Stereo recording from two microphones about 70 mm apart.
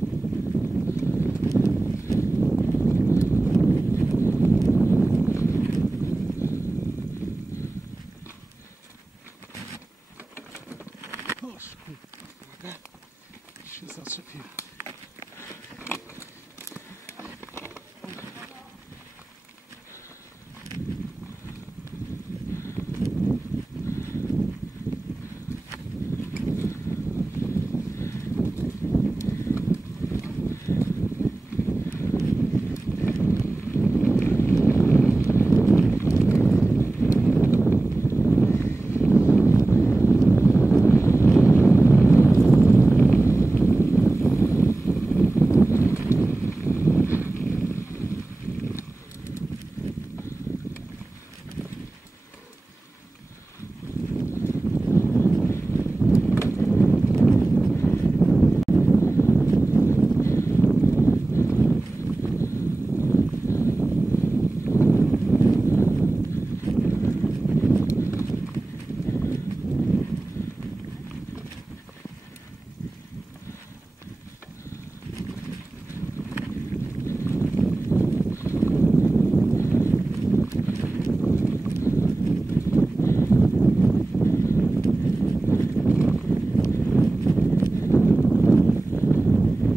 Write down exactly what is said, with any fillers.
Uwaga, się zaczepiłem.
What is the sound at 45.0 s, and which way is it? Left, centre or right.
Boat, left.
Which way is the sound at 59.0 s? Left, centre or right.
Left.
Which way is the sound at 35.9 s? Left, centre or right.
Left.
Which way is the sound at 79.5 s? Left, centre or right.
Left.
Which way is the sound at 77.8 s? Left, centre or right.
Left.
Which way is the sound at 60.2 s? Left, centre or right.
Left.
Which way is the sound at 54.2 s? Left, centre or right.
Left.